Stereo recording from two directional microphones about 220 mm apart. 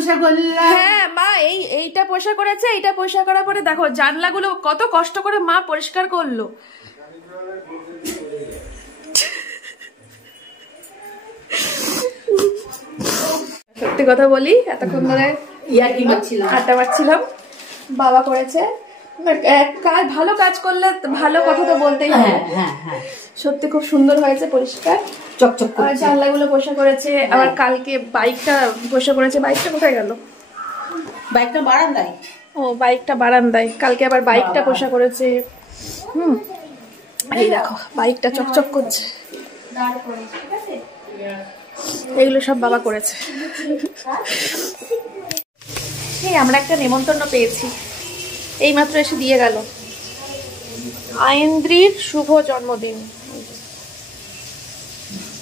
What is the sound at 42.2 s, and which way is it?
Speech, 5° left (ahead or behind).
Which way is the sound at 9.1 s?
10° right (ahead or behind).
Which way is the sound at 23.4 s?
15° right (ahead or behind).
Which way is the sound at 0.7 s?
15° left (ahead or behind).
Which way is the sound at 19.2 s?
20° right (ahead or behind).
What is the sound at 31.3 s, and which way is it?
A woman's voice, 50° left (ahead or behind).